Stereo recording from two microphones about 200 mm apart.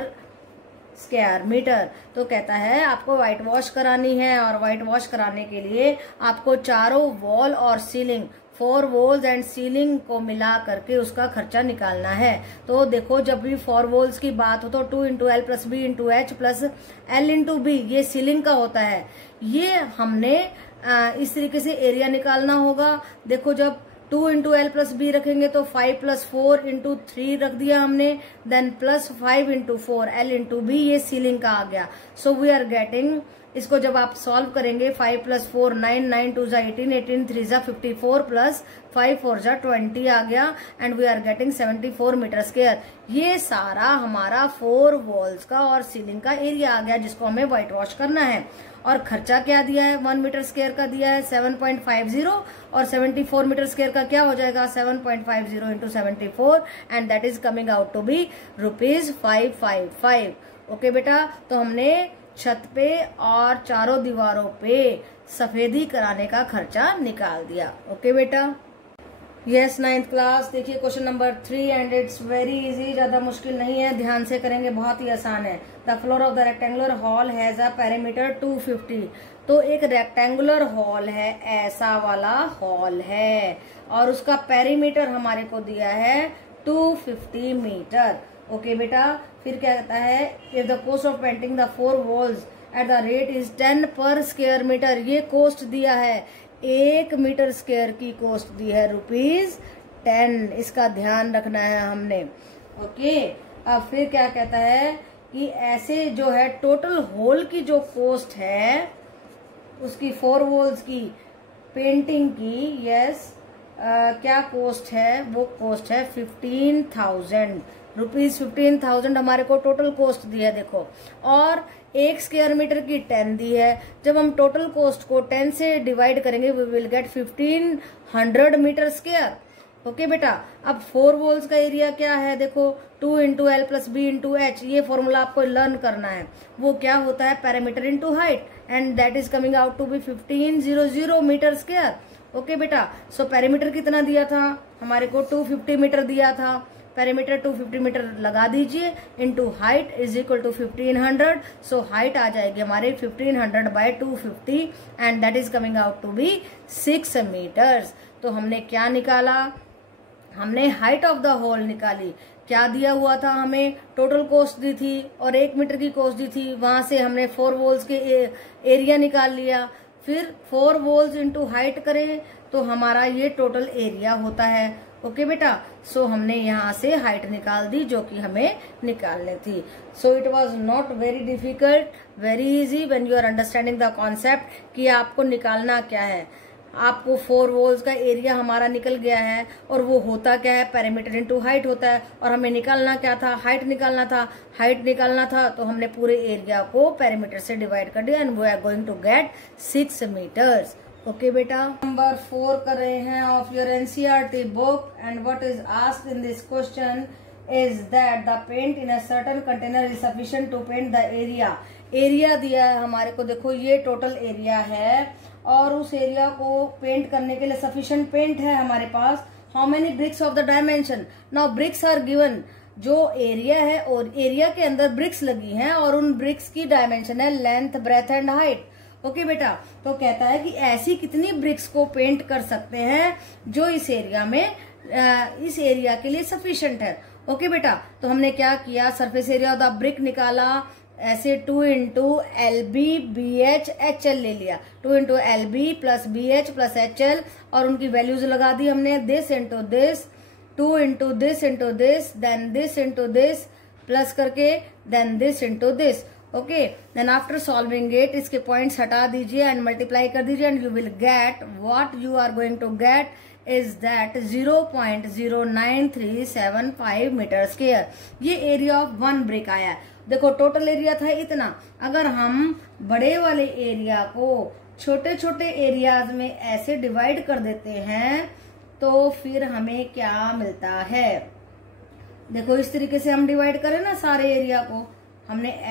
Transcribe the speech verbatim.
Square metre. तो कहता है आपको व्हाइट वॉश करानी है और व्हाइट वॉश कराने के लिए आपको चारों वॉल और ceiling, four walls and ceiling को मिला करके उसका खर्चा निकालना है। तो देखो जब भी फोर वॉल्स की बात हो तो two into L plus B into H plus L into B, ये सीलिंग का होता है। ये हमने आ, इस तरीके से एरिया निकालना होगा। देखो जब two into L plus B रखेंगे तो five plus four into three रख दिया हमने, then plus five into four L into B, ये सीलिंग का आ गया। सो वी आर गेटिंग, इसको जब आप सॉल्व करेंगे five plus four nine, nine to जा एटीन, एटीन थ्री जा fifty four plus five four जा ट्वेंटी आ गया and we are getting seventy four metre square. ये सारा हमारा फोर वॉल्स का और सीलिंग का एरिया आ गया जिसको हमें व्हाइट वॉश करना है। और खर्चा क्या दिया है, वन मीटर स्क्वायर का दिया है सेवन पॉइंट फाइव जीरो और सेवेंटी फोर मीटर स्क्वायर का क्या हो जाएगा seven point five zero into seventy four and that is coming out to be rupees five five five. Okay बेटा, तो हमने छत पे और चारों दीवारों पे सफेदी कराने का खर्चा निकाल दिया। ओके बेटा, यस नाइन्थ क्लास, देखिए question number three and it's very easy, ज्यादा मुश्किल नहीं है, ध्यान से करेंगे, बहुत ही आसान है। The floor of the rectangular hall has a perimeter to fifty. तो एक रेक्टेंगुलर हॉल है, ऐसा वाला हॉल है और उसका पेरीमीटर हमारे को दिया है टू फिफ्टी मीटर। ओके बेटा, फिर क्या कहता है, if the cost of painting the four walls at the rate is ten पर स्क्वायर मीटर, ये कॉस्ट दिया है, एक मीटर स्क्वायर की कॉस्ट दी है रुपीज टेन, इसका ध्यान रखना है हमने। ओके, अब फिर क्या कहता है कि ऐसे जो है टोटल होल की जो कॉस्ट है उसकी फोर वॉल्स की पेंटिंग की, यस आ, क्या कॉस्ट है, वो कॉस्ट है fifteen thousand rupees, fifteen thousand हमारे को टोटल कॉस्ट दी है। देखो, और एक स्क्वायर मीटर की टेन दी है। जब हम टोटल कॉस्ट को टेन से डिवाइड करेंगे we will get fifteen hundred metre square. Okay बेटा, अब फोर वॉल्स का एरिया क्या है, देखो two into L plus B into H, ये फॉर्मूला आपको लर्न करना है। वो क्या होता है, parameter into height and that is coming out to be fifteen zero zero metre square. Okay बेटा, सो पैरामीटर कितना दिया था हमारे को, टू फिफ्टी मीटर दिया था, पेरीमीटर टू फिफ्टी मीटर लगा दीजिए into height is equal to fifteen hundred. So height आ जाएगी हमारे fifteen hundred by two fifty and that is coming out to be six metres. तो हमने क्या निकाला, हमने हाइट ऑफ द हॉल निकाली। क्या दिया हुआ था हमें, टोटल कॉस्ट दी थी और एक मीटर की कॉस्ट दी थी, वहां से हमने फोर वॉल्स के एरिया निकाल लिया। फिर फोर वॉल्स इंटू हाइट करें तो हमारा ये टोटल एरिया होता है। ओके बेटा, सो हमने यहाँ से हाइट निकाल दी जो कि हमें निकालनी थी। So it was not very difficult, very easy when you are understanding the concept कि आपको निकालना क्या है। आपको फोर वॉल्स का एरिया हमारा निकल गया है और वो होता क्या है, पेरीमीटर इनटू हाइट होता है और हमें निकालना क्या था, हाइट निकालना था। हाइट निकालना था तो हमने पूरे एरिया को पेरीमीटर से डिवाइड कर दिया and we are going to get six metres. Okay बेटा, नंबर फोर कर रहे हैं of your NCERT book and what is asked in this question is that the paint in a certain container is sufficient to paint the area. Area दिया है हमारे को, देखो ये टोटल एरिया है और उस एरिया को पेंट करने के लिए सफिशिएंट पेंट है हमारे पास। How many bricks of the dimension, now BRICS are given. जो एरिया है और एरिया के अंदर ब्रिक्स लगी हैं और उन ब्रिक्स की डायमेंशन है length, breath and height. Okay बेटा, तो कहता है कि ऐसी कितनी ब्रिक्स को पेंट कर सकते हैं जो इस एरिया में इस एरिया के लिए सफिशिएंट है। ओके बेटा, तो हमने क्या किया, surface area of the brick निकाला, ऐसे two into L B B H H L ले लिया, two into L B plus B H plus H L और उनकी वैल्यूज लगा दी हमने, this into this, two into this into this, then this into this plus करके then this into this. Okay, then after solving it इसके points हटा दीजिए and multiply कर दीजिए and you will get what you are going to get is that zero point zero nine three seven five metre square. ये area of one brick आया। देखो total area था इतना, अगर हम बड़े वाले एरिया को छोटे छोटे एरियाज में ऐसे डिवाइड कर देते हैं तो फिर हमें क्या मिलता है। देखो इस तरीके से हम डिवाइड करें ना सारे एरिया को, हमने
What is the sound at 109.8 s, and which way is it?
A woman's voice, 60° left (ahead or behind).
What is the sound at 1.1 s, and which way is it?
A woman's voice, 60° left (ahead or behind).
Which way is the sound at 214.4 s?
50° left (ahead or behind).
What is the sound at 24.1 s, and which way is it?
A woman's voice, 60° left (ahead or behind).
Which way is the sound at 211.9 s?
55° left (ahead or behind).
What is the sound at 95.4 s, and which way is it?
A woman's voice, 55° left (ahead or behind).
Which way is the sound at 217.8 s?
60° left (ahead or behind).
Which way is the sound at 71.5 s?
60° left (ahead or behind).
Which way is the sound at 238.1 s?
60° left (ahead or behind).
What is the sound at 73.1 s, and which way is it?
A woman's voice, 60° left (ahead or behind).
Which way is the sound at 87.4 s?
60° left (ahead or behind).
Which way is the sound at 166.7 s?
60° left (ahead or behind).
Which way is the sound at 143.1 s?
60° left (ahead or behind).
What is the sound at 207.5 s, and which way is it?
A woman's voice, 55° left (ahead or behind).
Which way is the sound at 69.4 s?
60° left (ahead or behind).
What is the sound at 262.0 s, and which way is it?
A woman's voice, 60° left (ahead or behind).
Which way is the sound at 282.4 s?
55° left (ahead or behind).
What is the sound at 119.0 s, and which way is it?
A woman's voice, 60° left (ahead or behind).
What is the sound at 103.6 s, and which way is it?
A woman's voice, 60° left (ahead or behind).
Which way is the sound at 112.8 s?
60° left (ahead or behind).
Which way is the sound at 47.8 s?
60° left (ahead or behind).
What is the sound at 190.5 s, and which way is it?
A woman's voice, 60° left (ahead or behind).